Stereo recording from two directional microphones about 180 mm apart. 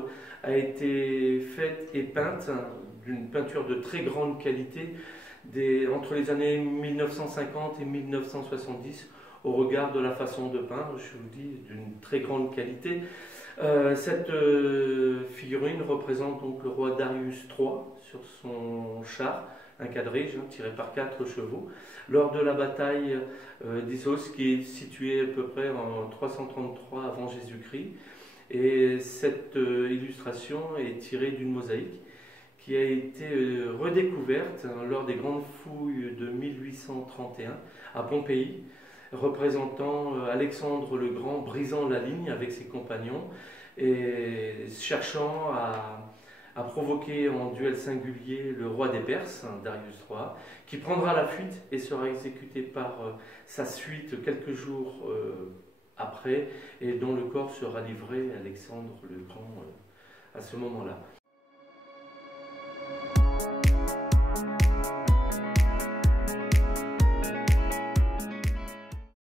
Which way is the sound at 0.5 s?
5° left (ahead or behind).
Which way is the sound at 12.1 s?
10° left (ahead or behind).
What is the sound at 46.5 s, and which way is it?
Speech, 5° left (ahead or behind).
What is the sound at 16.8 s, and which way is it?
Speech, 5° left (ahead or behind).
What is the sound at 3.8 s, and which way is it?
Speech, 5° left (ahead or behind).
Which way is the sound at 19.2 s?
5° left (ahead or behind).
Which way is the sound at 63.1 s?
Centre (ahead or behind).